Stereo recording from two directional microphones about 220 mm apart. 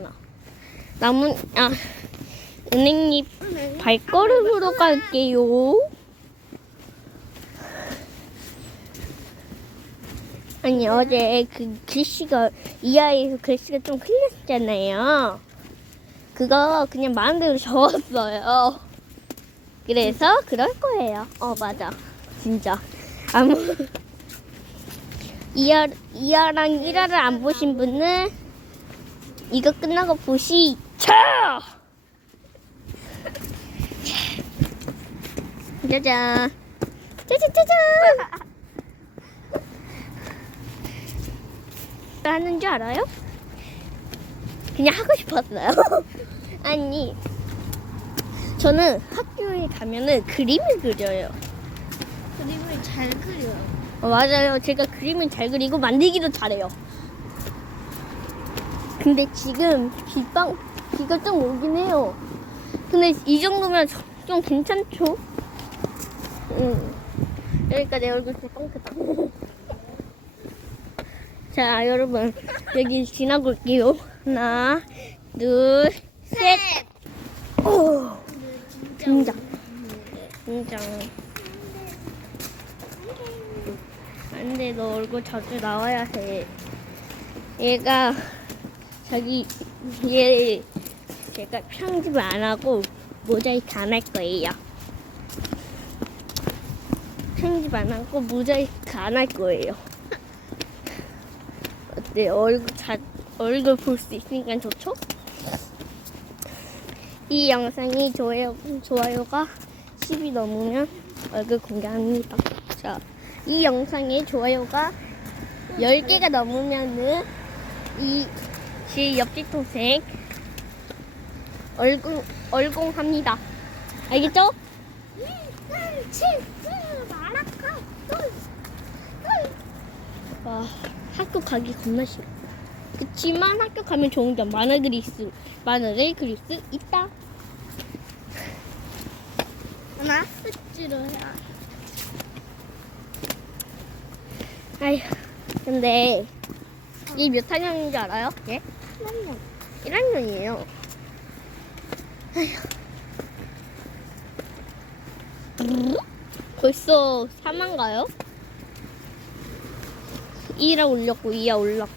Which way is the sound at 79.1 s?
50° left (ahead or behind).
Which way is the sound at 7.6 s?
10° right (ahead or behind).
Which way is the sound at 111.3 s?
10° left (ahead or behind).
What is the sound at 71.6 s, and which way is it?
Speech, 15° left (ahead or behind).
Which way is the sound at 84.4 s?
5° right (ahead or behind).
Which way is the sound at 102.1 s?
10° right (ahead or behind).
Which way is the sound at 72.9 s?
5° left (ahead or behind).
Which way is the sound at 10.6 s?
5° right (ahead or behind).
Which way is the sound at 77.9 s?
10° right (ahead or behind).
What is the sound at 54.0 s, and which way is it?
Speech, 10° right (ahead or behind).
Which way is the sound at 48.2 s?
15° right (ahead or behind).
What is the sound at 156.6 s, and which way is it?
Speech, 25° left (ahead or behind).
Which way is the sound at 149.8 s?
5° left (ahead or behind).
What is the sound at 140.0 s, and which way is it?
Speech, 55° left (ahead or behind).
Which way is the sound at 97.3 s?
5° left (ahead or behind).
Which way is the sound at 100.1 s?
50° left (ahead or behind).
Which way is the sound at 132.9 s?
20° left (ahead or behind).